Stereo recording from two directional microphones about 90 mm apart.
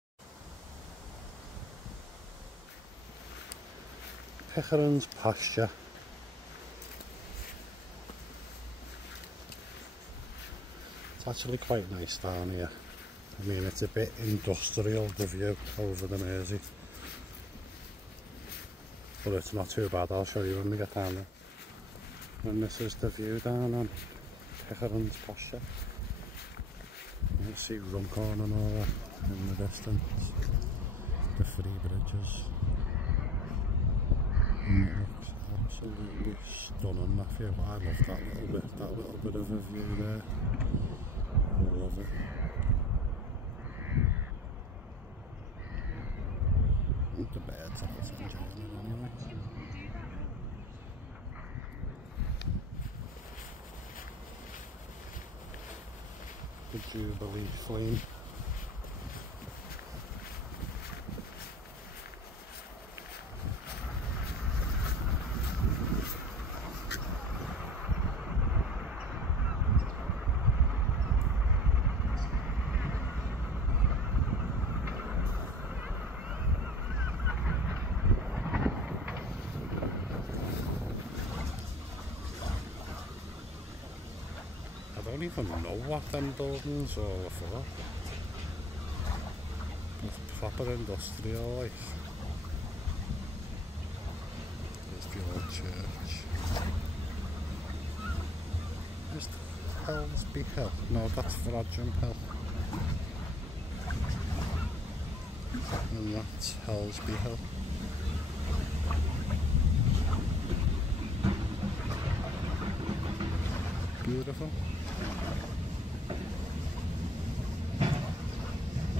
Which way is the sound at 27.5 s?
25° right (ahead or behind).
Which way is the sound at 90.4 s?
20° right (ahead or behind).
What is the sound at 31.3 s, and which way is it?
Speech, 20° right (ahead or behind).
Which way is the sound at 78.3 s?
10° right (ahead or behind).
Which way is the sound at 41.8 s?
20° right (ahead or behind).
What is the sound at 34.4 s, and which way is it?
Crow, 15° right (ahead or behind).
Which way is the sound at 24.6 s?
30° right (ahead or behind).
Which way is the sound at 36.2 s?
20° right (ahead or behind).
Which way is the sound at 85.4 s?
25° right (ahead or behind).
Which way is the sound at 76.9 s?
10° right (ahead or behind).